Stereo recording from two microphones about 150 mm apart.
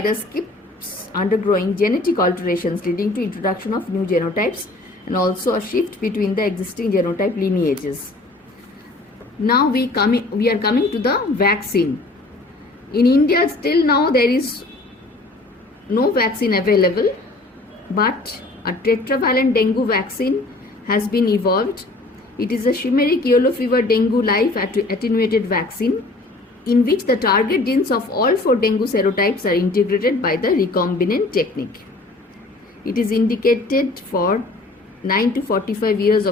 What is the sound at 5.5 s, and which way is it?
A woman's voice, 70° left (ahead or behind).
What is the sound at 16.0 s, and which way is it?
A woman's voice, 90° left.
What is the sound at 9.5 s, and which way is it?
A woman's voice, 90° left.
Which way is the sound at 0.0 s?
75° left (ahead or behind).